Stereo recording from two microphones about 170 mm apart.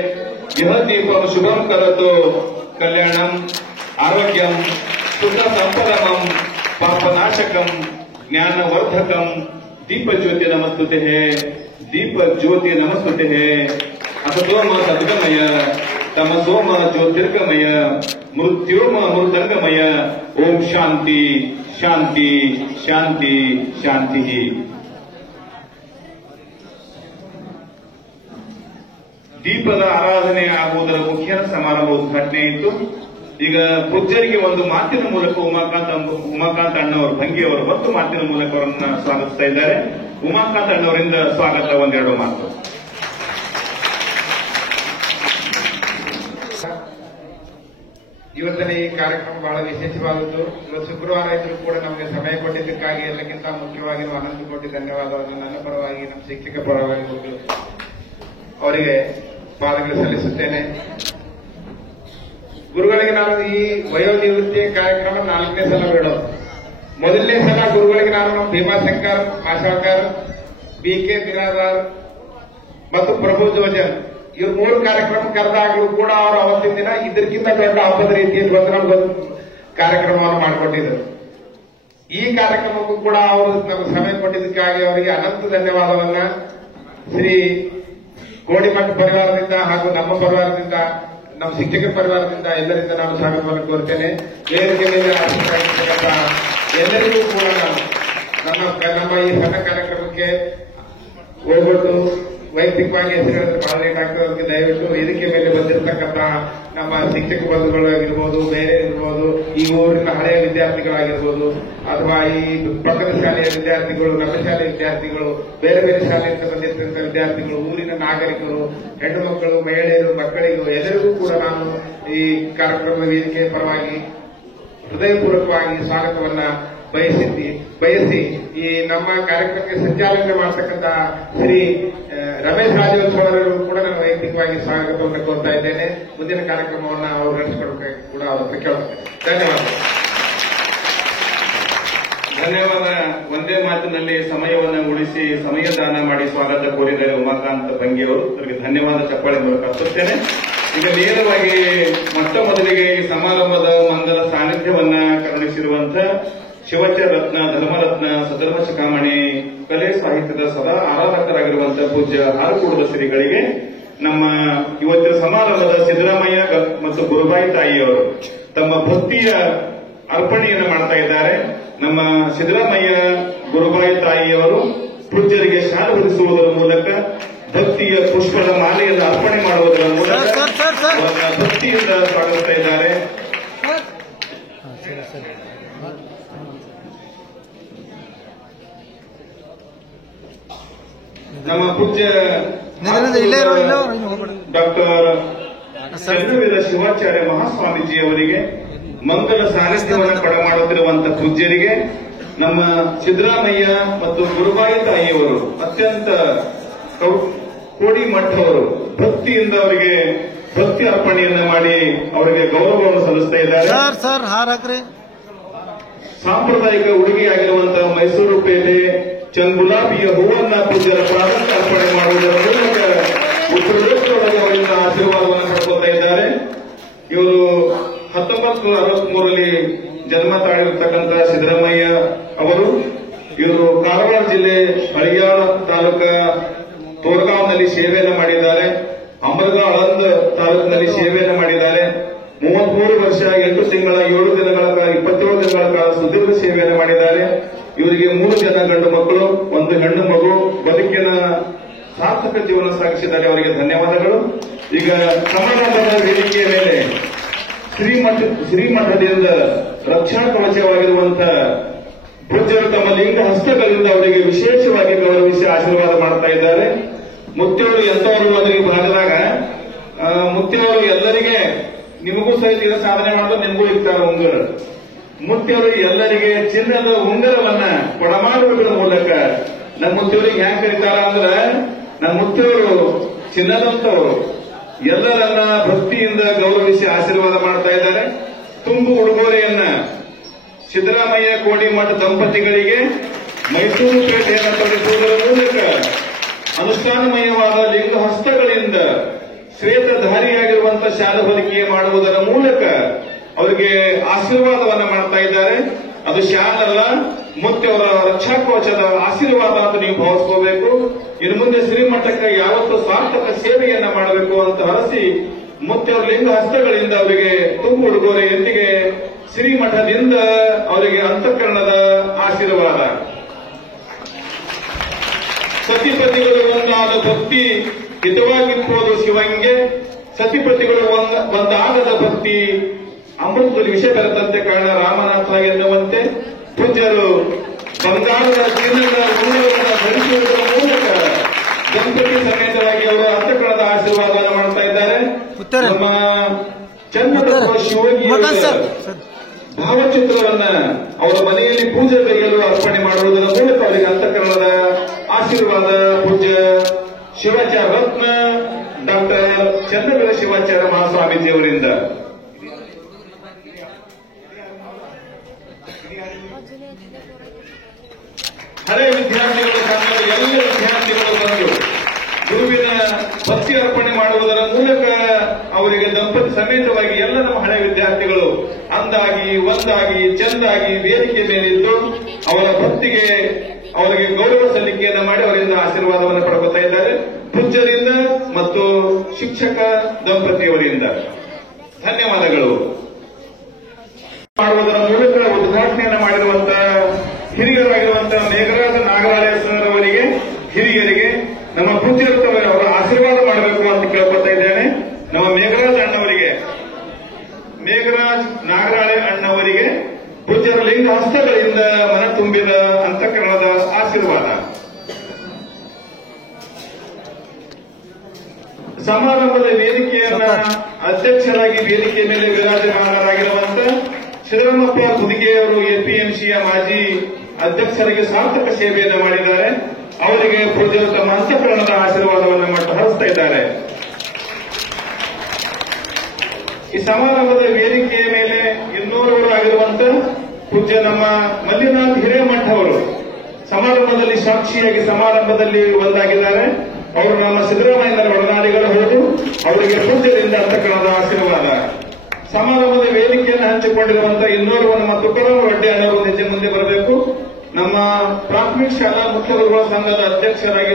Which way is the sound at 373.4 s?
45° left (ahead or behind).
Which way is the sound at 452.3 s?
45° left (ahead or behind).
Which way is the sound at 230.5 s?
55° left (ahead or behind).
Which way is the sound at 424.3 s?
50° left (ahead or behind).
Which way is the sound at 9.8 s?
40° left (ahead or behind).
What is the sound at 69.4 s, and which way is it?
A man's voice, 65° left (ahead or behind).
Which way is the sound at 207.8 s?
45° left (ahead or behind).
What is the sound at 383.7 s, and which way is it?
A man's voice, 45° left (ahead or behind).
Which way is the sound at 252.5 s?
60° left (ahead or behind).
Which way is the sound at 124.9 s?
65° left (ahead or behind).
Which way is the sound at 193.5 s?
15° left (ahead or behind).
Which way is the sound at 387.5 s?
45° left (ahead or behind).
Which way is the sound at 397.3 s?
60° left (ahead or behind).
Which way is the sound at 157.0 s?
55° left (ahead or behind).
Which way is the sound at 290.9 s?
50° left (ahead or behind).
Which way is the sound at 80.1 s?
60° left (ahead or behind).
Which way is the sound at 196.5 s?
50° left (ahead or behind).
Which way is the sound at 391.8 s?
45° left (ahead or behind).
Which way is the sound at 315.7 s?
40° left (ahead or behind).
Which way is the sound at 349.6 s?
40° left (ahead or behind).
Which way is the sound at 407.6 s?
50° left (ahead or behind).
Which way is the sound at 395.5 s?
65° left (ahead or behind).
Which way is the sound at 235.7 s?
50° left (ahead or behind).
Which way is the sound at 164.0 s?
50° left (ahead or behind).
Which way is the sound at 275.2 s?
60° left (ahead or behind).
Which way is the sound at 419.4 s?
45° left (ahead or behind).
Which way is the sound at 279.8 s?
60° left (ahead or behind).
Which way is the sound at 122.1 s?
60° left (ahead or behind).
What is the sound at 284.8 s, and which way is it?
A man's voice, 60° left (ahead or behind).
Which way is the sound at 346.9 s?
35° left (ahead or behind).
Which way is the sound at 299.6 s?
45° left (ahead or behind).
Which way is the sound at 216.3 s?
45° left (ahead or behind).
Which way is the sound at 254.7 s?
70° left (ahead or behind).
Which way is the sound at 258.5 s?
60° left (ahead or behind).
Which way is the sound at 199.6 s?
Centre (ahead or behind).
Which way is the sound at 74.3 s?
65° left (ahead or behind).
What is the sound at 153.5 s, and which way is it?
A man's voice, 65° left (ahead or behind).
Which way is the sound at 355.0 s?
40° left (ahead or behind).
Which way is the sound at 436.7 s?
55° left (ahead or behind).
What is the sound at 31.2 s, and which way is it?
A man's voice, 55° left (ahead or behind).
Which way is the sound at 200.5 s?
60° left (ahead or behind).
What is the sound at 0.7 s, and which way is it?
A man's voice, 40° left (ahead or behind).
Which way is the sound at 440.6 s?
45° left (ahead or behind).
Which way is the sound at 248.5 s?
45° left (ahead or behind).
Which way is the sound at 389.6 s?
50° left (ahead or behind).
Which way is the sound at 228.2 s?
50° left (ahead or behind).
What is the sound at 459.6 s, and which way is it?
A man's voice, 50° left (ahead or behind).